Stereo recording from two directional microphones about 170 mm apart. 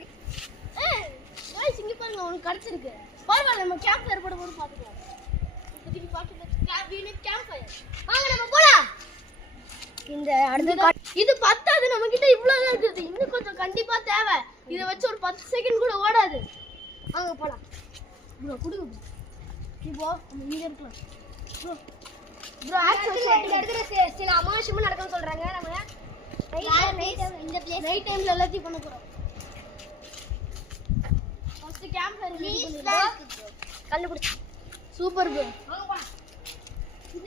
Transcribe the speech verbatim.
ஏய் गाइस இங்க பாருங்க உங்களுக்கு கிடைச்சிருக்கு பரவாயில்லை நம்ம கேம்ப் ஃபயர் போட போற பாத்துக்கலாம் இப்போதைக்கு பாத்துக்கலாம் வீணே கேம்ப் ஃபயர் வாங்க நம்ம போலாம் இந்த அடுத்த இது பத்தாது நம்ம கிட்ட இவ்வளவு தான் இருக்குது இன்னும் கொஞ்சம் கண்டிப்பா தேவை இத வச்சு ஒரு பத்து செகண்ட் கூட ஓடாது வாங்க போலாம் ப்ரோ குடுங்க இப்போ இங்க இருக்கலாம் ப்ரோ ப்ரோ ஆக்சுவலி இந்த இடத்துல சில அமாவாசையும் நடக்கும்னு சொல்றாங்க நம்ம இந்த பிளேஸ் நைட் டைம்ல எல்லாத்தையும் பண்ண போறோம் ஃபர்ஸ்ட் கேம்ப் ஃபயர் ரெடி பண்ணிடுங்க கண்டுபிடிச்சு சூப்பர் ப்ரோ வாங்க போலாம்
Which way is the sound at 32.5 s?
15° left (ahead or behind).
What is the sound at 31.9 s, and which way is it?
A child's voice, 5° right (ahead or behind).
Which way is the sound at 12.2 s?
Centre (ahead or behind).